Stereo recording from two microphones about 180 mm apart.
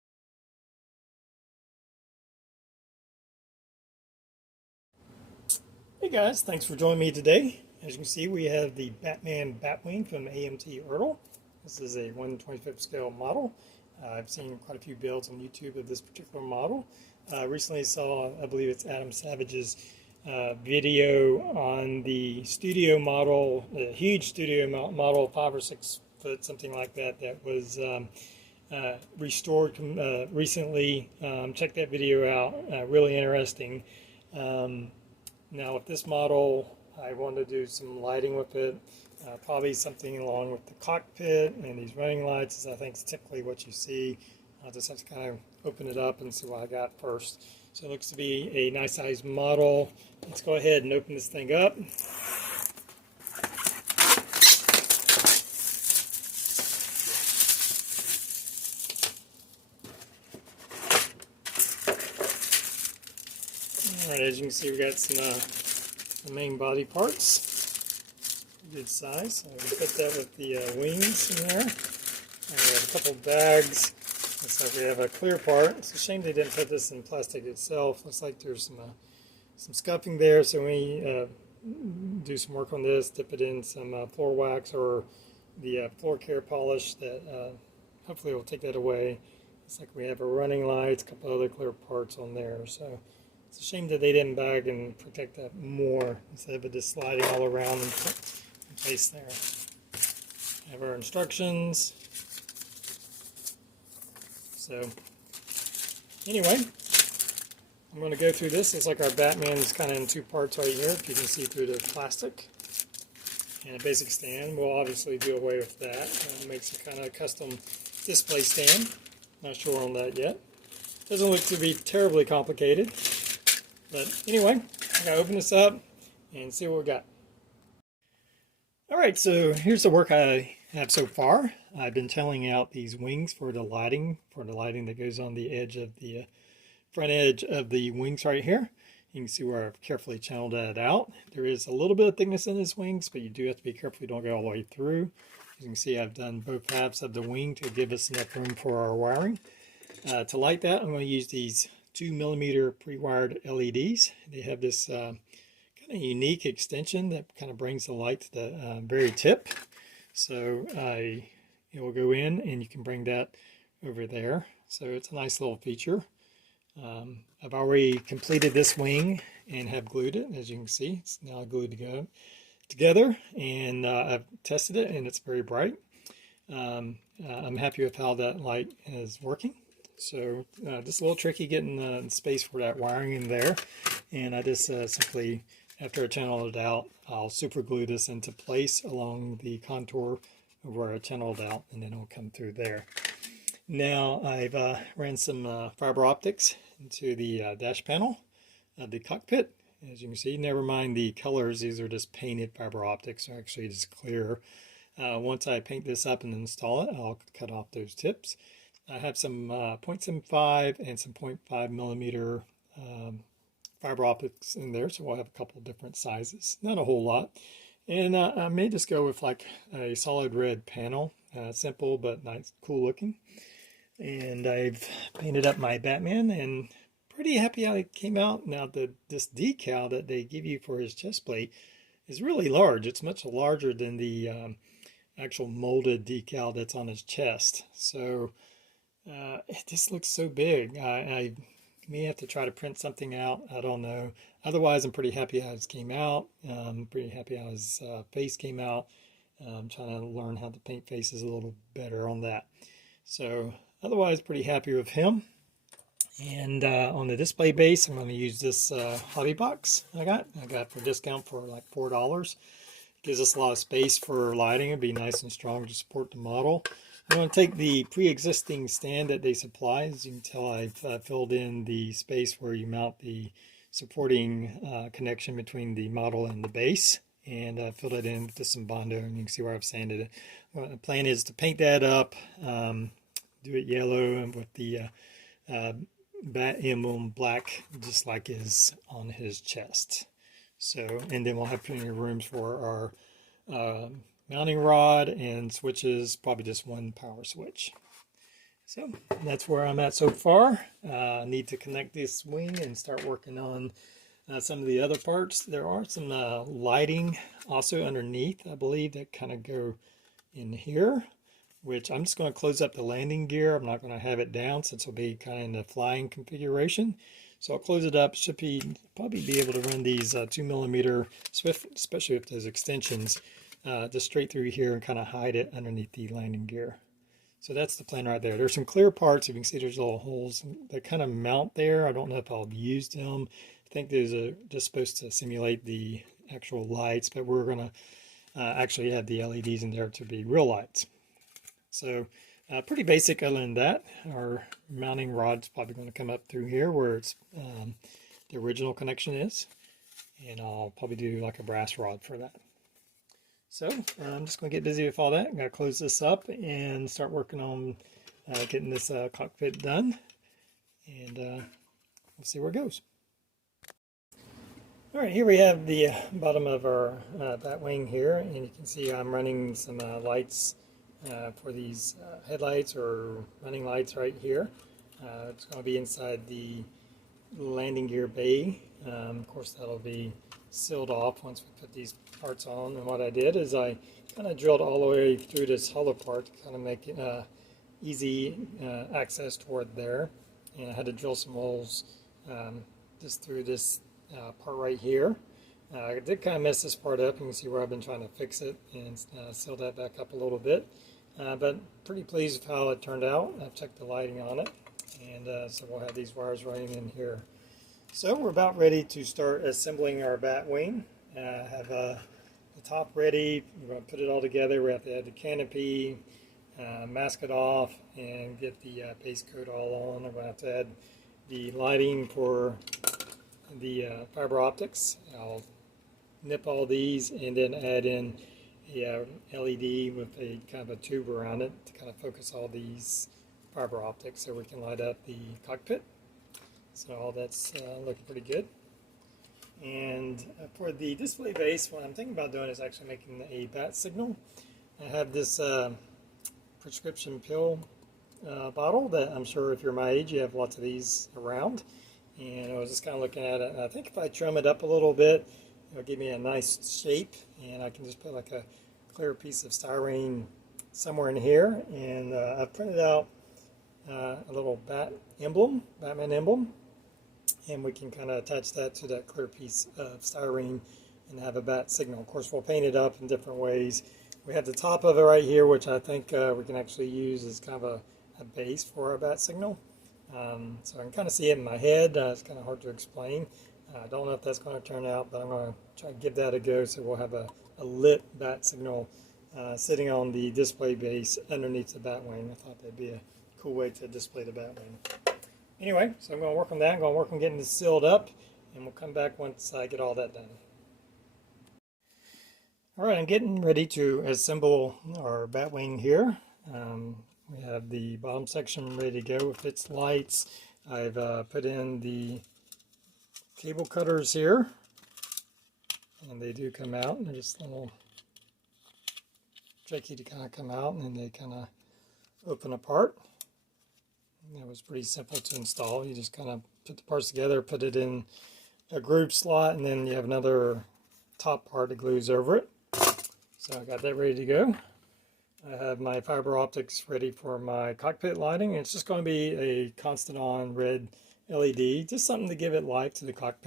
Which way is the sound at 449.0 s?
30° right (ahead or behind).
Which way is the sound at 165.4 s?
35° right (ahead or behind).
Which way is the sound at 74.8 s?
50° right (ahead or behind).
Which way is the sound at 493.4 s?
40° right (ahead or behind).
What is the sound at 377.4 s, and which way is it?
Speech, 35° right (ahead or behind).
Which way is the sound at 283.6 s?
50° right (ahead or behind).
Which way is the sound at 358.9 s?
55° right (ahead or behind).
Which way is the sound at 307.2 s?
55° right (ahead or behind).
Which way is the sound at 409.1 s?
50° right (ahead or behind).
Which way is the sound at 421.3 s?
40° right (ahead or behind).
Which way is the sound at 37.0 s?
20° right (ahead or behind).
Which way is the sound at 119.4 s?
45° right (ahead or behind).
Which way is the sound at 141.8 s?
45° right (ahead or behind).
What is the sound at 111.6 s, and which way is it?
Speech, 20° right (ahead or behind).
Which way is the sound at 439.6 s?
50° right (ahead or behind).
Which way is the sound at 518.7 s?
30° right (ahead or behind).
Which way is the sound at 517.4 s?
25° right (ahead or behind).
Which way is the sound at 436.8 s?
45° right (ahead or behind).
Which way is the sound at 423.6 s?
40° right (ahead or behind).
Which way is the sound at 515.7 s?
30° right (ahead or behind).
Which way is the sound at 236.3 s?
50° right (ahead or behind).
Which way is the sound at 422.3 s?
20° right (ahead or behind).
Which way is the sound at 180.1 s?
55° right (ahead or behind).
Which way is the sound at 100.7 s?
45° right (ahead or behind).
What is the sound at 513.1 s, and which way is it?
Speech, 25° right (ahead or behind).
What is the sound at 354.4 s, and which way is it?
Speech, 55° right (ahead or behind).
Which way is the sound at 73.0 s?
45° right (ahead or behind).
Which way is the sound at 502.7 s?
40° right (ahead or behind).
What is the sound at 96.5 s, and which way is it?
Speech, 50° right (ahead or behind).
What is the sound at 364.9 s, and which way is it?
A man's voice, 40° right (ahead or behind).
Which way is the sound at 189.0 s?
45° right (ahead or behind).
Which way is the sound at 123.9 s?
45° right (ahead or behind).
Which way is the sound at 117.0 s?
50° right (ahead or behind).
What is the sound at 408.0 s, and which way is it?
Speech, 35° right (ahead or behind).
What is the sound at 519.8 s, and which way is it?
Speech, 30° right (ahead or behind).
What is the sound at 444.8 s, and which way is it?
Speech, 30° right (ahead or behind).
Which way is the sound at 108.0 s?
50° right (ahead or behind).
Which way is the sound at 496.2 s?
45° right (ahead or behind).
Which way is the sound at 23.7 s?
35° right (ahead or behind).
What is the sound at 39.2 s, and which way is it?
Speech, 40° right (ahead or behind).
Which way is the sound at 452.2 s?
40° right (ahead or behind).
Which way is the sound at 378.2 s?
35° right (ahead or behind).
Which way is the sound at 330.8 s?
50° right (ahead or behind).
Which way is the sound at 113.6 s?
45° right (ahead or behind).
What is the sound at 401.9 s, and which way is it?
Speech, 30° right (ahead or behind).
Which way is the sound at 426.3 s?
35° right (ahead or behind).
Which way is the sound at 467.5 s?
35° right (ahead or behind).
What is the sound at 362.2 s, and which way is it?
Speech, 45° right (ahead or behind).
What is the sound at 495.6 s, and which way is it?
Speech, 55° right (ahead or behind).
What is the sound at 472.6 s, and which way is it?
Speech, 40° right (ahead or behind).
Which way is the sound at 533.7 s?
35° right (ahead or behind).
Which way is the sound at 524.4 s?
35° right (ahead or behind).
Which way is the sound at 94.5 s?
45° right (ahead or behind).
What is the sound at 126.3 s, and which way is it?
Speech, 35° right (ahead or behind).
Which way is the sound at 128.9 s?
55° right (ahead or behind).